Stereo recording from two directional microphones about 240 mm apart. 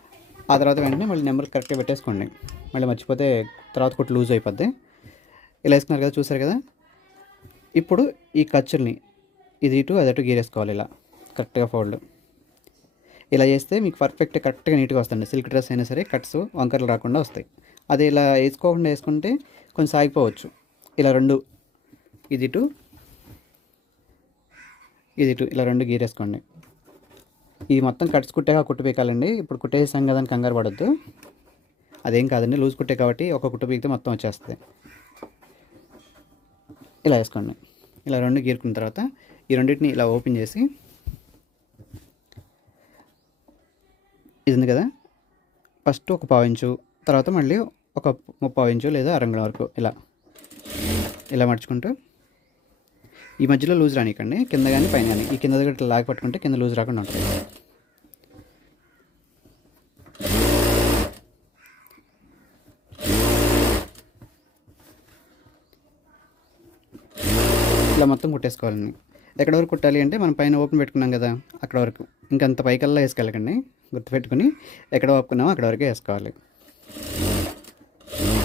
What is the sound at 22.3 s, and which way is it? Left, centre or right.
Speech, left.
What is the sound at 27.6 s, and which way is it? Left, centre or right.
Speech, left.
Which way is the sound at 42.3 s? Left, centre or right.
Left.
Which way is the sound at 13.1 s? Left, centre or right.
Left.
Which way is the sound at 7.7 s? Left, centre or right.
Left.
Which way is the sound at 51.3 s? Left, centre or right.
Left.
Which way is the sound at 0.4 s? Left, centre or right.
Left.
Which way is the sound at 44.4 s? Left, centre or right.
Left.